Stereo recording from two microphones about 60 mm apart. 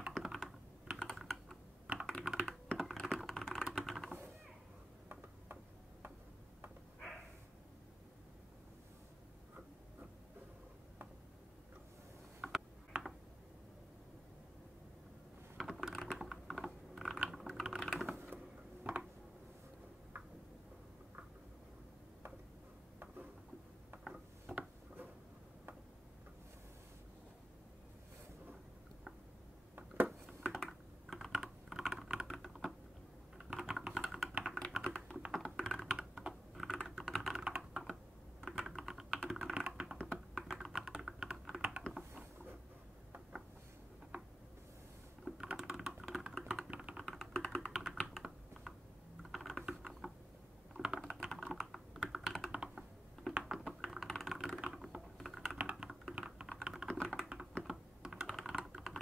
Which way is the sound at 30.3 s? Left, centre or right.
Centre.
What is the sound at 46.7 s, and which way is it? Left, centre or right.
Typing, right.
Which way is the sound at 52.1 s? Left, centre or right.
Centre.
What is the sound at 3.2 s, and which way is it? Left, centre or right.
Typing, centre.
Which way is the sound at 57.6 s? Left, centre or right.
Centre.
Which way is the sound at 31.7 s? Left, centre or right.
Centre.